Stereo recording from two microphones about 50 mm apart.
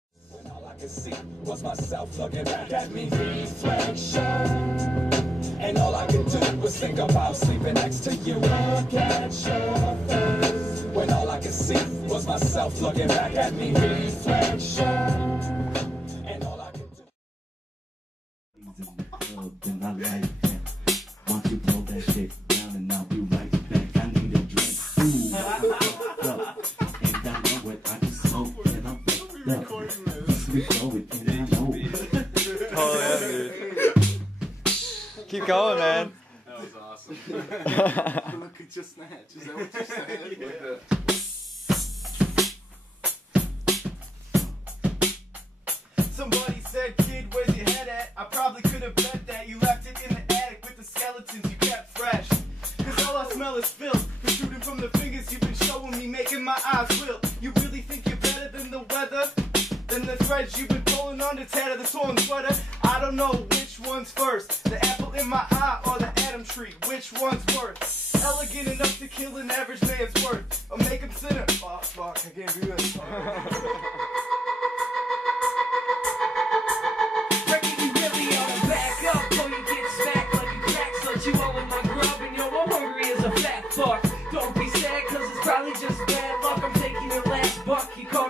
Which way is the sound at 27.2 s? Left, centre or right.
Centre.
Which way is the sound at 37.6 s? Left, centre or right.
Left.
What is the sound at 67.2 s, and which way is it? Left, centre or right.
Speech, centre.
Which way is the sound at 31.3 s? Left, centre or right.
Right.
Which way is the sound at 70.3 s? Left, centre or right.
Centre.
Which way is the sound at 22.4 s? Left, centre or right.
Centre.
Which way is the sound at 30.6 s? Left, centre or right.
Right.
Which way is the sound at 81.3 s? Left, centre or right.
Right.